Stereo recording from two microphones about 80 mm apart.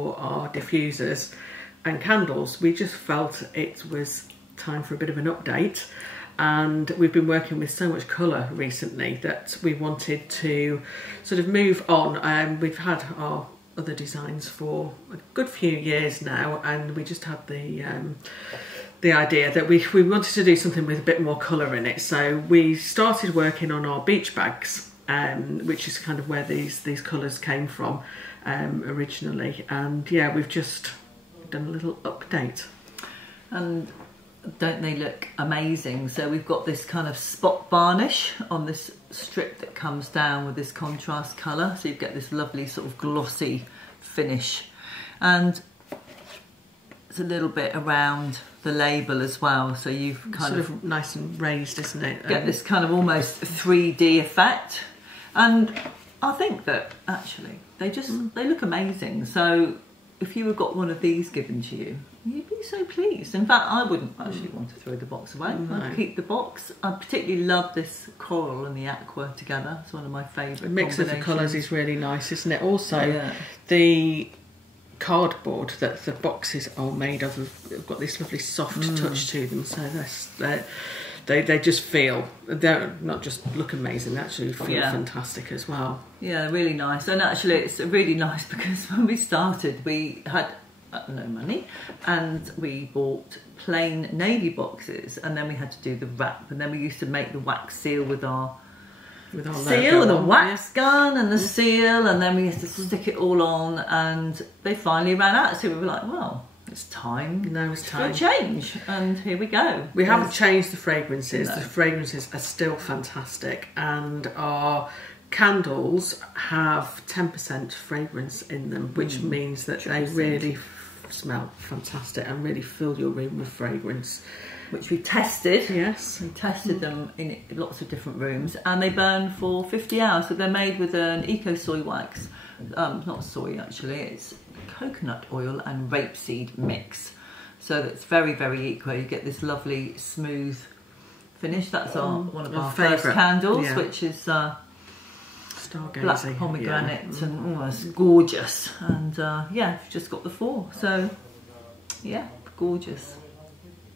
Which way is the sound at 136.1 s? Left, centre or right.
Centre.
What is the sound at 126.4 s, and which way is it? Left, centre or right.
Speech, left.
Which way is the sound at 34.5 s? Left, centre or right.
Right.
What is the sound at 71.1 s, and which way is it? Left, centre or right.
Speech, centre.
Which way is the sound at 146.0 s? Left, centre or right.
Centre.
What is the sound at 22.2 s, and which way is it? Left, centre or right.
Speech, centre.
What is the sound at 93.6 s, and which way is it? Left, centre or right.
Speech, right.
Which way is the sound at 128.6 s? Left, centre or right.
Right.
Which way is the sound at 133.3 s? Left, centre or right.
Centre.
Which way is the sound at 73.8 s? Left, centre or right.
Right.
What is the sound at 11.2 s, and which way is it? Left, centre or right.
Speech, centre.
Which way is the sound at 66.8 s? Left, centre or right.
Centre.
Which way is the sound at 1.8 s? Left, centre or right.
Centre.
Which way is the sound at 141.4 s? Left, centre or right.
Centre.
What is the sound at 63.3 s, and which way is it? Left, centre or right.
Speech, centre.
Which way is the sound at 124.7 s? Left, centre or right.
Right.